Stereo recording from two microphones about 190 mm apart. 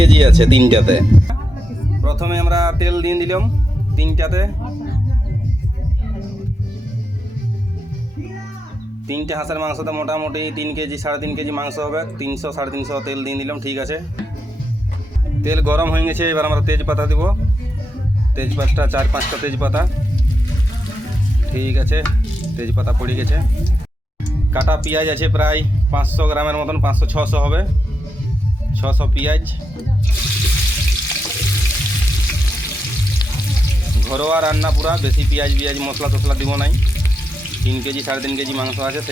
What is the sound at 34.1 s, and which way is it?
Speech, 10° right (ahead or behind).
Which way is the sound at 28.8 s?
10° right (ahead or behind).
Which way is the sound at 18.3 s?
10° right (ahead or behind).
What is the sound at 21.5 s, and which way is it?
Speech, 10° right (ahead or behind).